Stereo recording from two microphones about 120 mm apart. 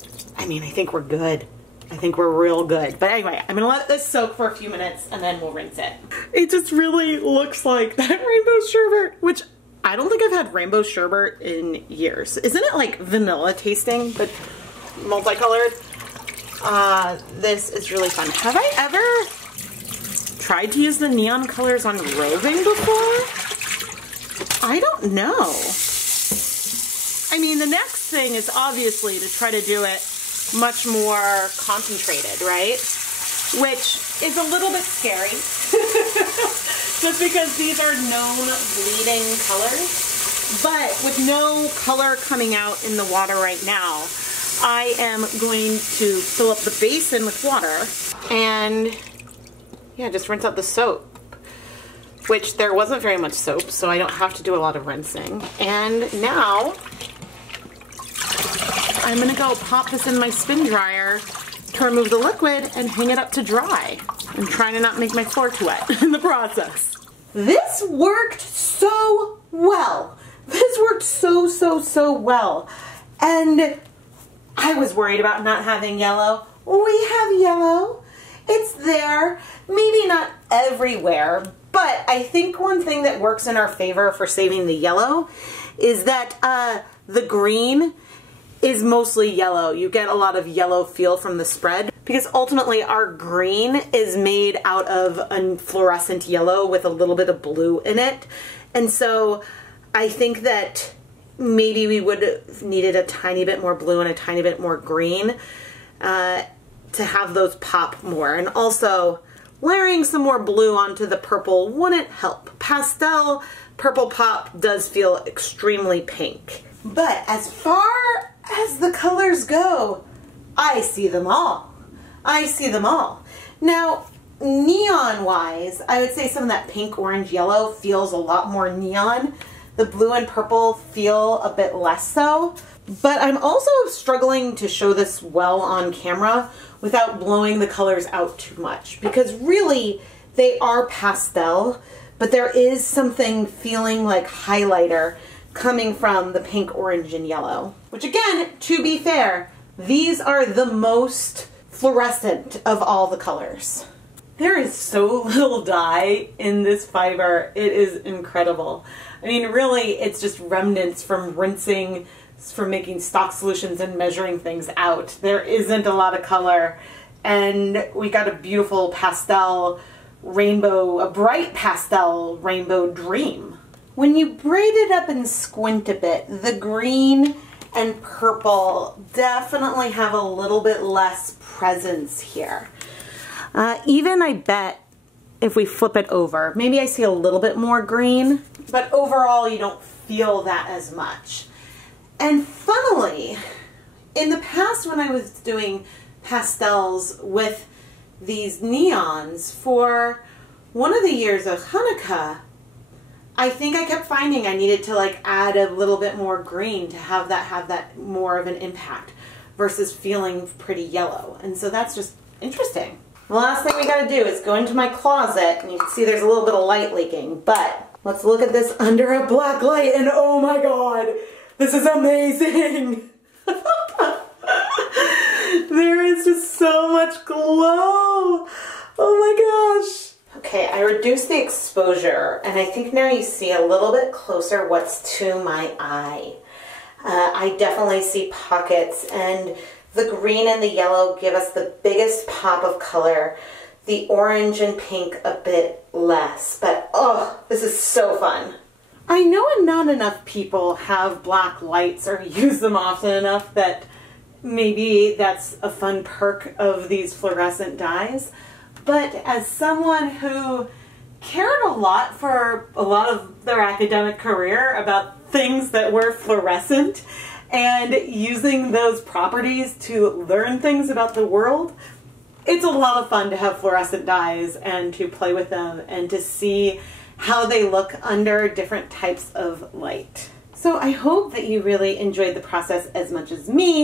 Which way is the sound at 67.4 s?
Centre (ahead or behind).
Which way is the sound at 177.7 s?
15° left (ahead or behind).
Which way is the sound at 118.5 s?
25° left (ahead or behind).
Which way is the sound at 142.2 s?
5° left (ahead or behind).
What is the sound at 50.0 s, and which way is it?
Speech, 10° left (ahead or behind).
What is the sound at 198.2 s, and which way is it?
A woman's voice, 20° left (ahead or behind).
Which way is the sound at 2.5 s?
20° left (ahead or behind).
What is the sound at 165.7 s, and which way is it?
Speech, 5° right (ahead or behind).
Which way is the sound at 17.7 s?
5° left (ahead or behind).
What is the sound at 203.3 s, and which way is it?
A woman's voice, 20° left (ahead or behind).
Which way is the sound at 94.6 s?
35° left (ahead or behind).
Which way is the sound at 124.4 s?
20° left (ahead or behind).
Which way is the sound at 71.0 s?
Centre (ahead or behind).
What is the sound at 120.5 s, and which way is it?
A woman's voice, 20° left (ahead or behind).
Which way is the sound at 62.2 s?
35° left (ahead or behind).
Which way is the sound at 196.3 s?
20° left (ahead or behind).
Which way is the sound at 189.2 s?
20° left (ahead or behind).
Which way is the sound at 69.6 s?
Centre (ahead or behind).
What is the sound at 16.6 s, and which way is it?
Speech, 10° right (ahead or behind).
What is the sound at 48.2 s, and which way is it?
A woman's voice, 5° left (ahead or behind).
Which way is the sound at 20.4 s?
30° left (ahead or behind).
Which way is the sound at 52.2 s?
10° left (ahead or behind).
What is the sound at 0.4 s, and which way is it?
Speech, 15° left (ahead or behind).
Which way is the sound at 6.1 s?
30° left (ahead or behind).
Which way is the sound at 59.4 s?
40° left (ahead or behind).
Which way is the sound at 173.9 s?
10° left (ahead or behind).